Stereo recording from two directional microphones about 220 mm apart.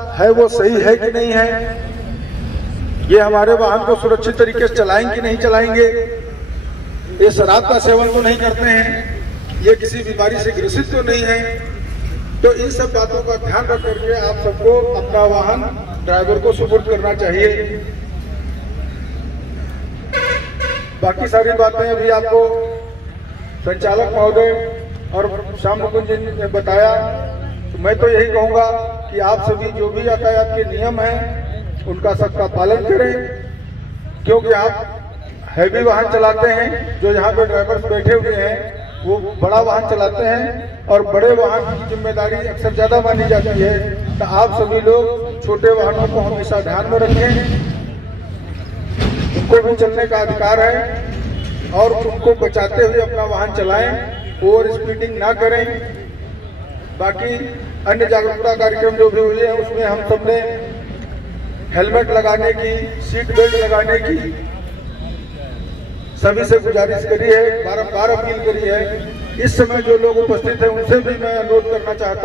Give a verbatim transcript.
है वो सही है कि नहीं है, ये हमारे वाहन को सुरक्षित तरीके से चलाएंगे कि नहीं चलाएंगे, ये शराब का सेवन तो नहीं करते हैं, ये किसी बीमारी से ग्रसित तो नहीं है। तो इन सब बातों का ध्यान रख करके आप सबको अपना वाहन ड्राइवर को सुपुर्द करना चाहिए। बाकी सारी बातें अभी आपको संचालक महोदय और श्याम मुकुंद जी ने बताया। तो मैं तो यही कहूँगा कि आप सभी जो भी यातायात के नियम हैं उनका सबका पालन करें, क्योंकि आप हैवी वाहन चलाते हैं। जो यहाँ पे ड्राइवर्स बैठे हुए हैं वो बड़ा वाहन चलाते हैं और बड़े वाहन की जिम्मेदारी अक्सर ज्यादा मानी जाती है। तो आप सभी लोग छोटे वाहनों को हमेशा ध्यान में रखें, उनको भी चलने का अधिकार है और उनको बचाते हुए अपना वाहन चलाएं, ओवर स्पीडिंग ना करें। बाकी अन्य जागरूकता कार्यक्रम जो भी हुए हैं उसमें हम सबने हेलमेट लगाने की, सीट बेल्ट लगाने की सभी से गुजारिश करी है, बारंबार अपील करी है। इस समय जो लोग उपस्थित हैं उनसे भी मैं अनुरोध करना चाहता हूं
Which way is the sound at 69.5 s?
15° right (ahead or behind).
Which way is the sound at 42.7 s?
15° right (ahead or behind).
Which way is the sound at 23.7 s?
30° right (ahead or behind).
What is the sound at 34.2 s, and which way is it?
A man's voice, 15° right (ahead or behind).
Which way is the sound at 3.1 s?
10° left (ahead or behind).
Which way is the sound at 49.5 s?
15° right (ahead or behind).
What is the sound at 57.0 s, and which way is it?
A man's voice, 15° right (ahead or behind).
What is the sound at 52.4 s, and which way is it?
A man's voice, 25° right (ahead or behind).